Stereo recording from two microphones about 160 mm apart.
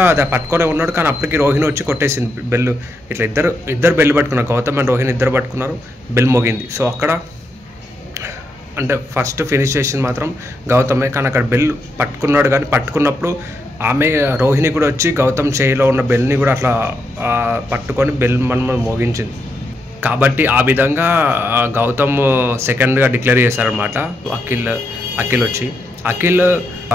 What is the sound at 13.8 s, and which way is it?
A man's voice, 15° right (ahead or behind).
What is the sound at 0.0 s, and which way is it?
A man's voice, 15° right (ahead or behind).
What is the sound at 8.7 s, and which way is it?
A man's voice, 15° right (ahead or behind).